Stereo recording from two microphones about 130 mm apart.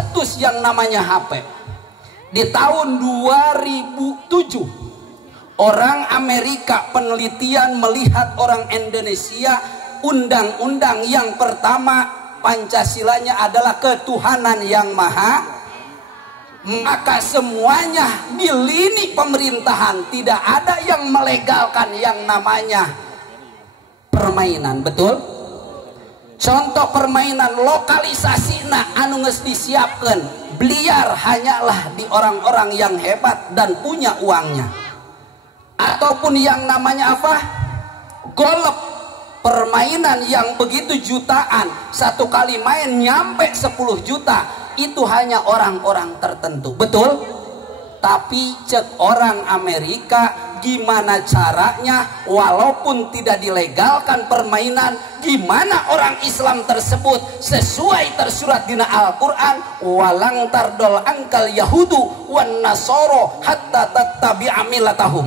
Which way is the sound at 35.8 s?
30° right (ahead or behind).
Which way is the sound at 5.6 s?
30° right (ahead or behind).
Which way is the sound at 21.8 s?
30° right (ahead or behind).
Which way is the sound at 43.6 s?
30° right (ahead or behind).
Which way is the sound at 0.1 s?
30° right (ahead or behind).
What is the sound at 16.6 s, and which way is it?
A man's voice, 30° right (ahead or behind).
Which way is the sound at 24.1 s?
30° right (ahead or behind).